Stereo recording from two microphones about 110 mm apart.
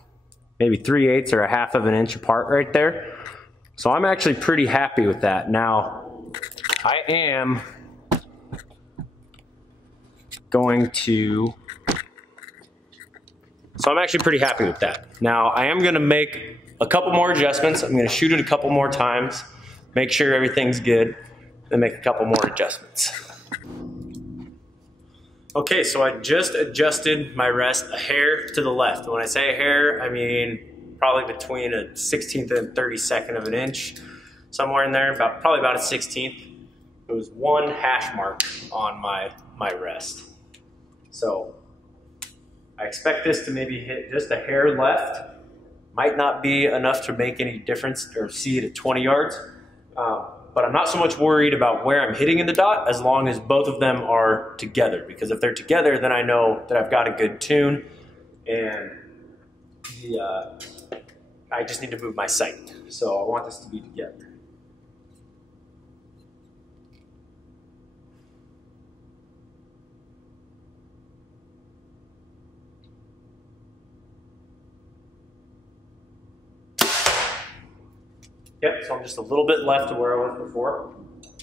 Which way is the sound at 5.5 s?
20° left (ahead or behind).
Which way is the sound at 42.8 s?
Centre (ahead or behind).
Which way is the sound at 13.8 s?
5° right (ahead or behind).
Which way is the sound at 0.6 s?
5° left (ahead or behind).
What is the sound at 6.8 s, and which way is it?
Speech, 50° left (ahead or behind).